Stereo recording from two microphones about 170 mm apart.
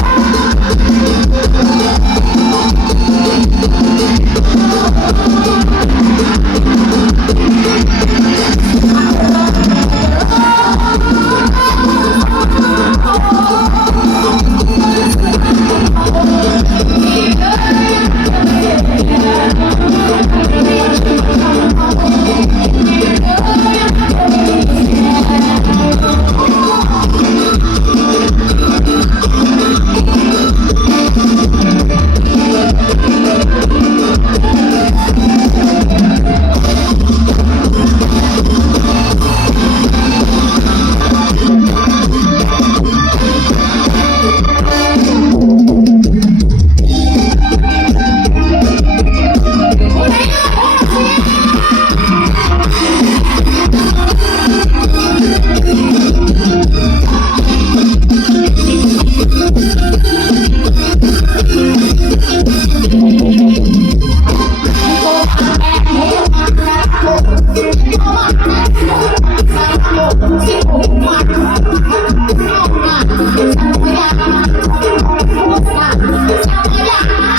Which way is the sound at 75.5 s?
50° left (ahead or behind).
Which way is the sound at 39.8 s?
50° left (ahead or behind).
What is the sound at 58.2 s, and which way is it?
Music, 45° left (ahead or behind).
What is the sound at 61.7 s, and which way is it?
Music, 50° left (ahead or behind).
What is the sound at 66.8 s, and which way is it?
Music, 50° left (ahead or behind).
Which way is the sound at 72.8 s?
45° left (ahead or behind).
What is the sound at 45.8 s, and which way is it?
Music, 50° left (ahead or behind).